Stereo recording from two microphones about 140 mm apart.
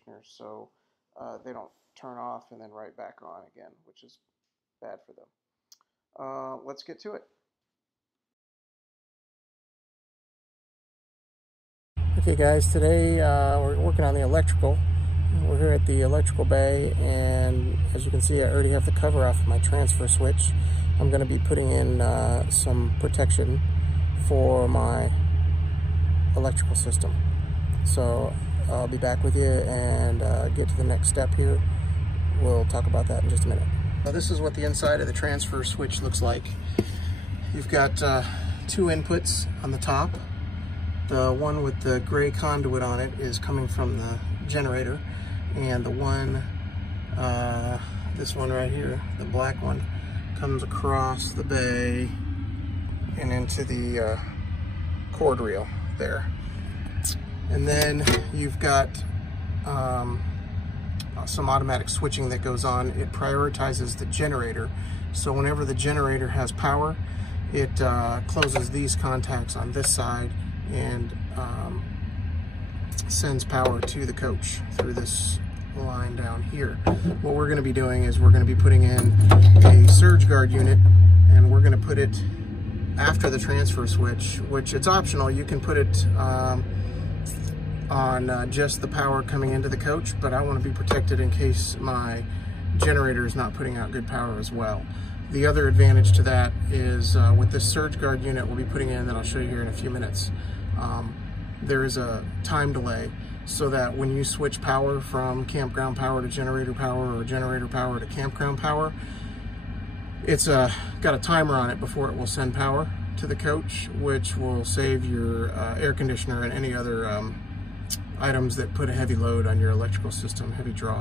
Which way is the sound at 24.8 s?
40° left (ahead or behind).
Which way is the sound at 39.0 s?
30° right (ahead or behind).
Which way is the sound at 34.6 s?
Centre (ahead or behind).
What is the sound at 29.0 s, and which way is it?
Speech, 45° left (ahead or behind).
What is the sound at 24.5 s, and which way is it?
Speech, 20° left (ahead or behind).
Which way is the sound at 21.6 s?
40° left (ahead or behind).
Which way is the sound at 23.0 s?
45° left (ahead or behind).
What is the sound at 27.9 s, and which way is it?
Mantra, 40° left (ahead or behind).